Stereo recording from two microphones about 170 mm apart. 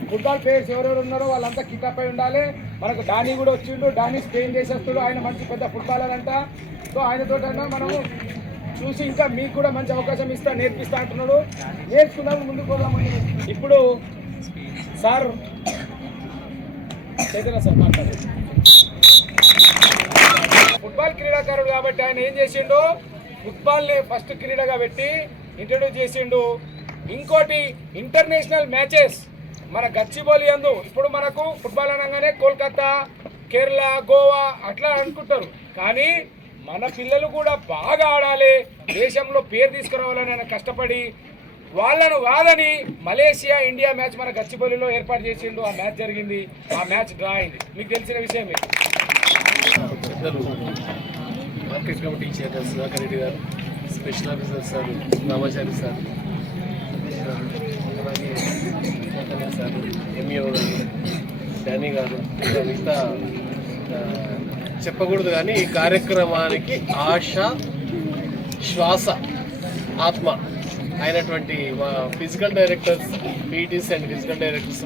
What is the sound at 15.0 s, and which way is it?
Speech, 35° left (ahead or behind).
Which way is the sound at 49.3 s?
65° right (ahead or behind).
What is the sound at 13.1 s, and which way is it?
Vehicle, 90° right.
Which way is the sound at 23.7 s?
35° right (ahead or behind).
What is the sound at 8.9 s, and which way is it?
Speech, 30° left (ahead or behind).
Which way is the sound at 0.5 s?
30° left (ahead or behind).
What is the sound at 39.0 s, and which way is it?
A man's voice, 40° right (ahead or behind).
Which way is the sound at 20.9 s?
35° right (ahead or behind).